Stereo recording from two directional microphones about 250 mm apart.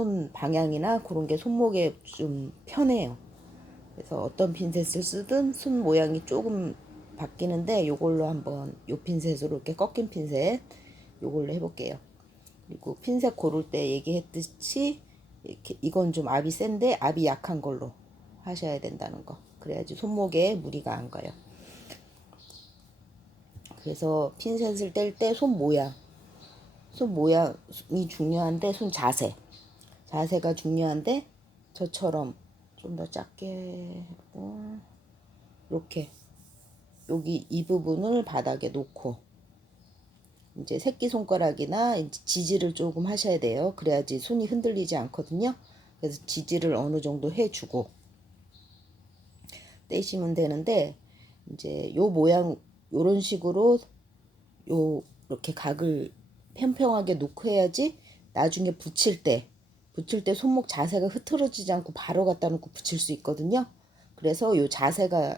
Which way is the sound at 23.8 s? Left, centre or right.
Centre.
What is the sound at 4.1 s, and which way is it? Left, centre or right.
Speech, centre.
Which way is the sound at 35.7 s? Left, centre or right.
Right.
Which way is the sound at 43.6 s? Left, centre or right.
Centre.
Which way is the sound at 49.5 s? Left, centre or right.
Centre.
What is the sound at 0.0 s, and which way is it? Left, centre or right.
Speech, centre.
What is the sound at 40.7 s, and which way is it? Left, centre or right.
Speech, centre.